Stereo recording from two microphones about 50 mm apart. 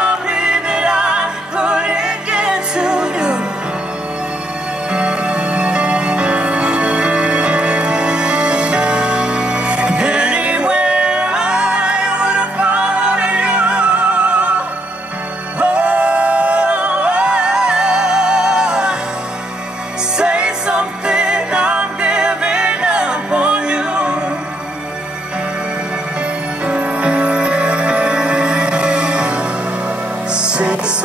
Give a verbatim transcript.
Say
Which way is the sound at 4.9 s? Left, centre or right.
Right.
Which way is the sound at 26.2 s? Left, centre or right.
Right.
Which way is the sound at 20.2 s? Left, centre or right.
Centre.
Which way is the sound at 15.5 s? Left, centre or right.
Right.